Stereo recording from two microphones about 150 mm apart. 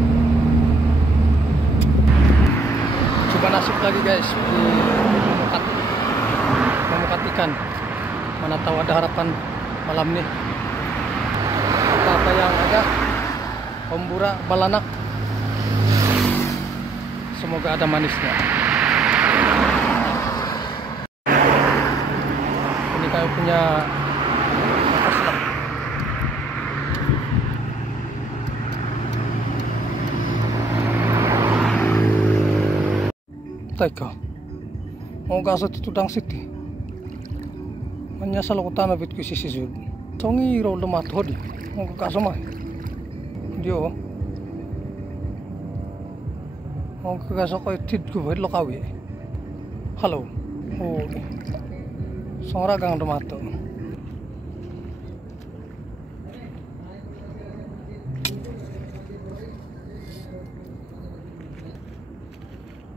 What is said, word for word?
Coba nasib lagi guys di memukat, memukat ikan. Mana tahu ada harapan malam nih. Apa-apa yang ada, ombura, balanak, semoga ada manisnya. Ini kami punya koslak. Taika, mau gasot itu dang siti. Menyasal utama bit ku sisi sud. Tongi ro lemah thodi. Mau gasoma. Dio. Mau gasok ko tit ku bait lokawi. Halo. Oh. Sora gang lemah to.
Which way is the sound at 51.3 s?
65° right (ahead or behind).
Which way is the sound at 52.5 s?
15° left (ahead or behind).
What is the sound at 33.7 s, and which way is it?
Speech, 10° left (ahead or behind).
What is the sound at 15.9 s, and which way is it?
Vehicle, 20° right (ahead or behind).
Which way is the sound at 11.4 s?
25° right (ahead or behind).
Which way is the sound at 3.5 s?
5° left (ahead or behind).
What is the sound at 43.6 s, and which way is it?
Speech, 10° left (ahead or behind).